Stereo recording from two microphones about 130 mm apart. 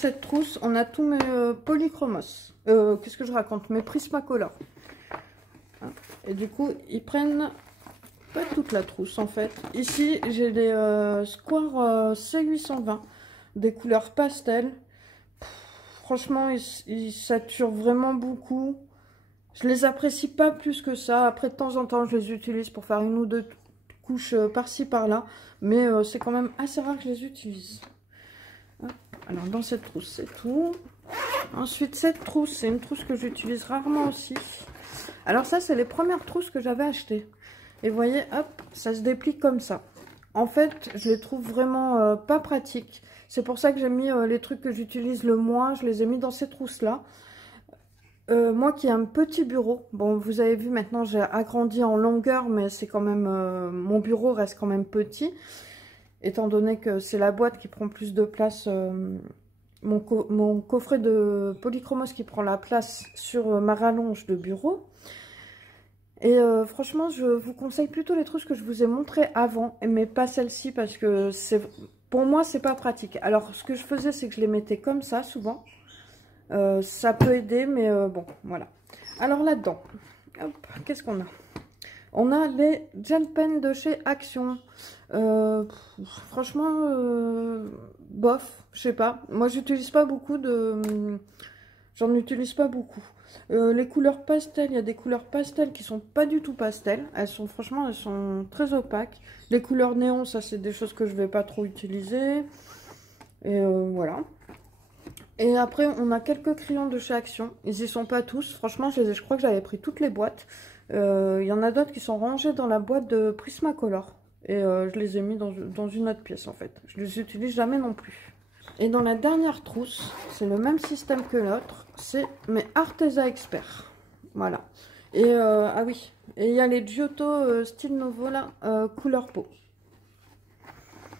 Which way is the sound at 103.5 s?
30° right (ahead or behind).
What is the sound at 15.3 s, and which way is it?
Gasp, 30° right (ahead or behind).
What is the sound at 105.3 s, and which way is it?
Speech, 25° right (ahead or behind).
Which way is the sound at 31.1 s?
20° right (ahead or behind).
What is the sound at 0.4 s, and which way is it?
Speech, 25° right (ahead or behind).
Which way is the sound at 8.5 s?
30° right (ahead or behind).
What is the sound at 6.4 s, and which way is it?
Speech, 35° right (ahead or behind).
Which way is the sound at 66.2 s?
20° right (ahead or behind).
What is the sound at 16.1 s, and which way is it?
Speech, 30° right (ahead or behind).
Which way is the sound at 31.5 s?
30° right (ahead or behind).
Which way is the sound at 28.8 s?
30° right (ahead or behind).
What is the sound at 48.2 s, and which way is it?
A woman's voice, 30° right (ahead or behind).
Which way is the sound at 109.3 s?
25° right (ahead or behind).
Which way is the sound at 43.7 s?
25° right (ahead or behind).